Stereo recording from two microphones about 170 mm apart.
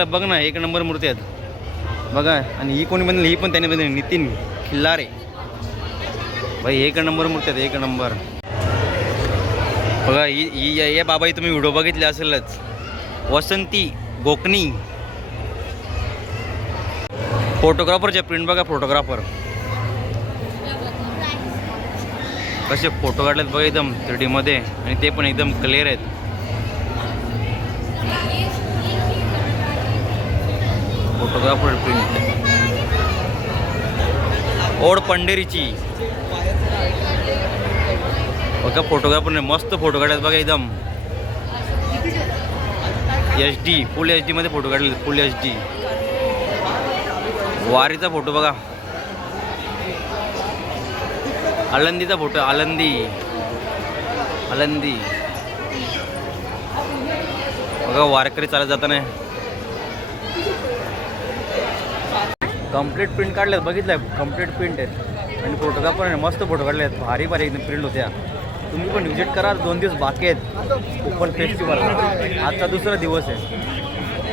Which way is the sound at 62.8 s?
5° right (ahead or behind).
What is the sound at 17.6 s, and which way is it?
Speech, 10° right (ahead or behind).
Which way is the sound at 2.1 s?
20° right (ahead or behind).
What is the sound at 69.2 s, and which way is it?
Speech, 10° right (ahead or behind).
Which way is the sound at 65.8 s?
10° right (ahead or behind).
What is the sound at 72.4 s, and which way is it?
Speech, 10° right (ahead or behind).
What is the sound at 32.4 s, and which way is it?
Children playing, 50° right (ahead or behind).